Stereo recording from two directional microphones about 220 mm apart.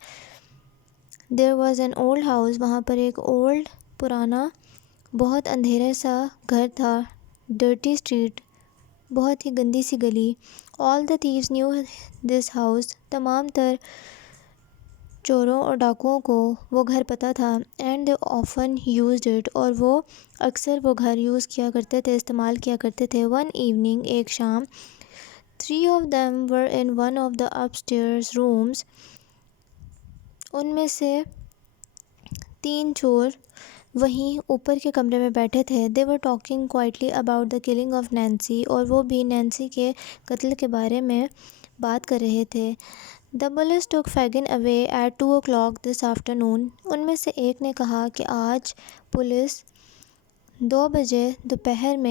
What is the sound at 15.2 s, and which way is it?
A woman's voice, 45° left (ahead or behind).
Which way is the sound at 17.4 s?
40° left (ahead or behind).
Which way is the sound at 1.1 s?
45° left (ahead or behind).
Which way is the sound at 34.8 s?
45° left (ahead or behind).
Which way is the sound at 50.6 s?
40° left (ahead or behind).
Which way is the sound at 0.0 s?
45° left (ahead or behind).